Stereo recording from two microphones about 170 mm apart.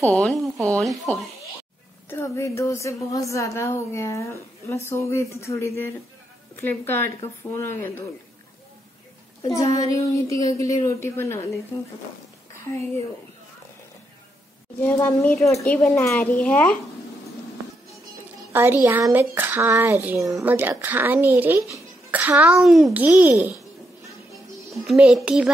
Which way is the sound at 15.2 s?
10° left (ahead or behind).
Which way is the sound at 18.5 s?
10° right (ahead or behind).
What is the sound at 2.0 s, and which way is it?
A woman's voice, 15° left (ahead or behind).